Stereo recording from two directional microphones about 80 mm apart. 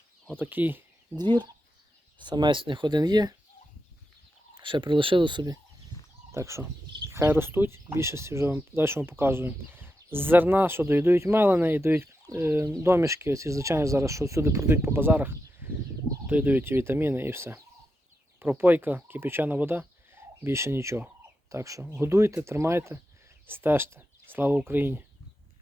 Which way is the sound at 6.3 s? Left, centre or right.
Right.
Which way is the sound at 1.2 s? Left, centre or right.
Right.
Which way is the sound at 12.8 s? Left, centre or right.
Right.